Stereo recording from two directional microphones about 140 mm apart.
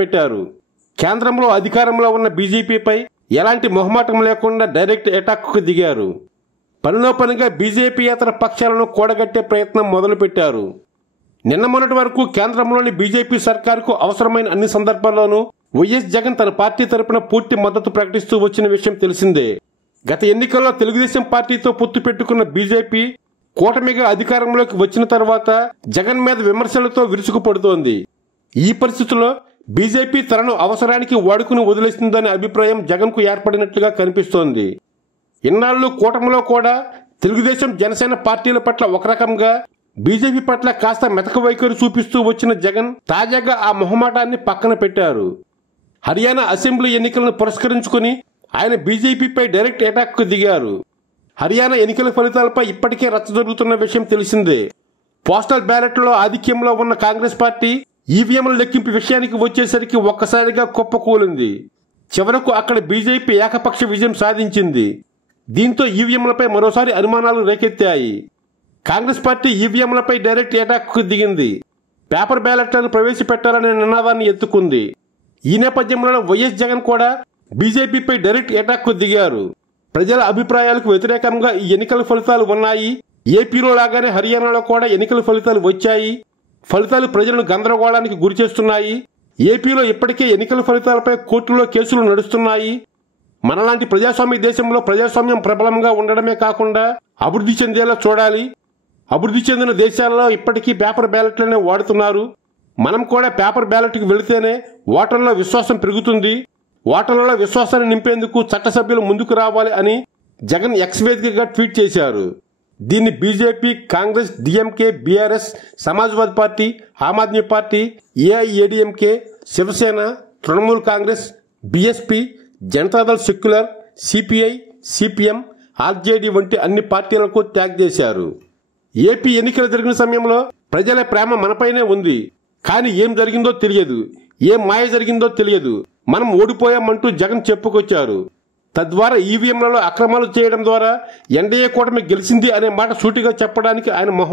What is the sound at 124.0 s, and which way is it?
A man's voice, 35° right (ahead or behind).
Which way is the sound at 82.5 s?
40° right (ahead or behind).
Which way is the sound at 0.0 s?
40° right (ahead or behind).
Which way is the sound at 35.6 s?
40° right (ahead or behind).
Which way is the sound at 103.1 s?
45° right (ahead or behind).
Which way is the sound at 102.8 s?
20° right (ahead or behind).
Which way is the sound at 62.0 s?
35° right (ahead or behind).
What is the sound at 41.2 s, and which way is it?
A man's voice, 35° right (ahead or behind).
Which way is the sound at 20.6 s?
35° right (ahead or behind).